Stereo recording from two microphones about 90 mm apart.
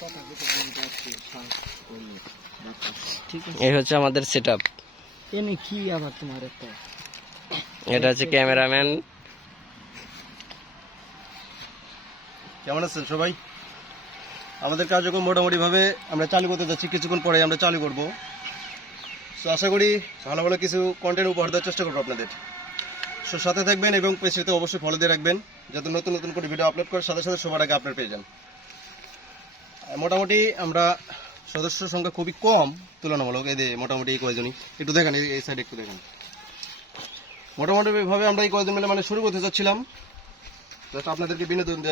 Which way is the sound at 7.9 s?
15° right (ahead or behind).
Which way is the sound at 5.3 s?
60° right (ahead or behind).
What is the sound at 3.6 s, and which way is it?
Speech, 20° right (ahead or behind).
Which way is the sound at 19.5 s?
30° right (ahead or behind).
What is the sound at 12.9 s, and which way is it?
Speech, 35° right (ahead or behind).